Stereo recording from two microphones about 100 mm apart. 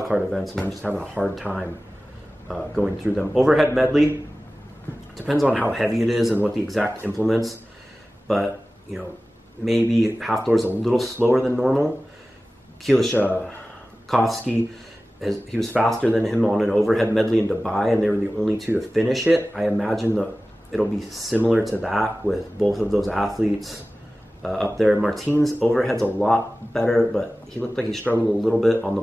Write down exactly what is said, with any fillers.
card events, and I'm just having a hard time uh, going through them. Overhead medley depends on how heavy it is and what the exact implements, but you know, maybe half door is a little slower than normal. Kielishkovsky, he was faster than him on an overhead medley in Dubai, and they were the only two to finish it. I imagine the it'll be similar to that with both of those athletes uh, up there. Martin's overhead's a lot better, but he looked like he struggled a little bit on the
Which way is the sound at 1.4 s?
10° right (ahead or behind).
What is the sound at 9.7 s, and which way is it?
Speech, centre (ahead or behind).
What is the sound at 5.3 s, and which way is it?
Speech, 5° right (ahead or behind).